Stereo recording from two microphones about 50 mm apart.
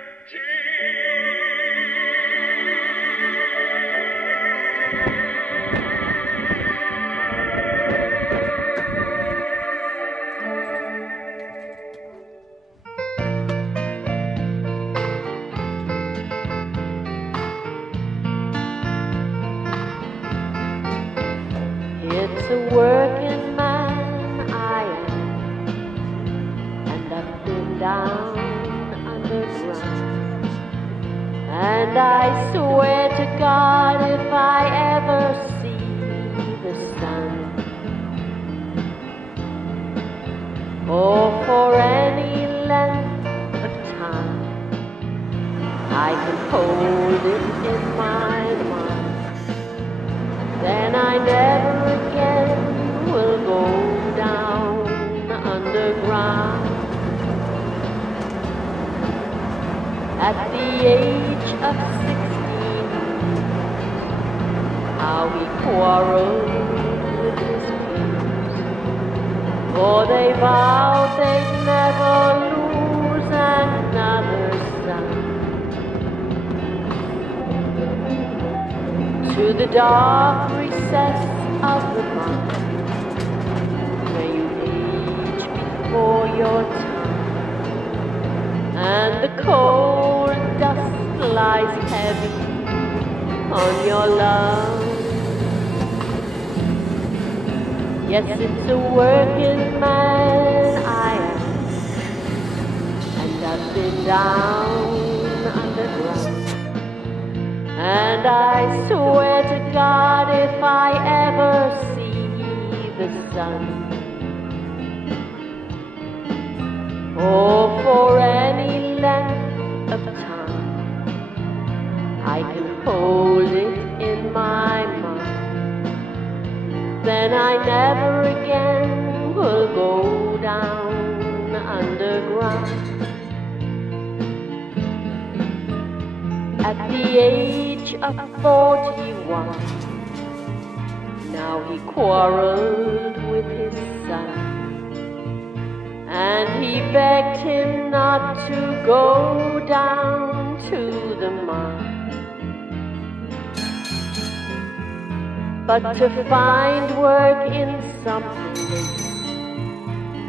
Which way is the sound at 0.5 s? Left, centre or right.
Left.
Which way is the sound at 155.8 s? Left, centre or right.
Right.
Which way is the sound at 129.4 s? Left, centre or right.
Right.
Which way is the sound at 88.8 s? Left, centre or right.
Right.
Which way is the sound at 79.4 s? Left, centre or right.
Right.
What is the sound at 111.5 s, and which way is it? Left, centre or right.
Music, right.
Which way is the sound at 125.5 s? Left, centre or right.
Left.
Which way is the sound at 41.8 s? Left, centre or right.
Right.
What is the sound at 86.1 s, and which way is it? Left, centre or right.
Music, centre.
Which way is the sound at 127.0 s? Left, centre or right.
Right.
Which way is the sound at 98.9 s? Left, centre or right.
Right.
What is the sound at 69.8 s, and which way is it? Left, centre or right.
Music, right.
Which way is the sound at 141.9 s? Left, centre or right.
Right.